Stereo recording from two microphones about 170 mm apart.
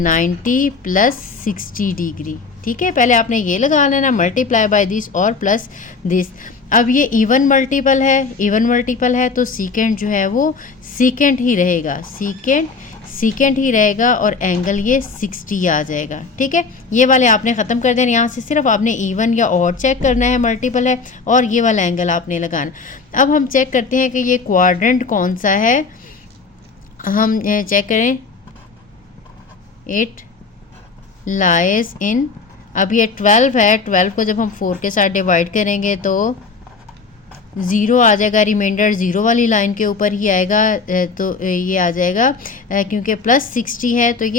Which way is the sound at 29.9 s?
50° left (ahead or behind).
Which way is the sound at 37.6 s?
50° left (ahead or behind).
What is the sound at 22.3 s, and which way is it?
Speech, 50° left (ahead or behind).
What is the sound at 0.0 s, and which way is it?
A woman's voice, 50° left (ahead or behind).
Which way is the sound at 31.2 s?
50° left (ahead or behind).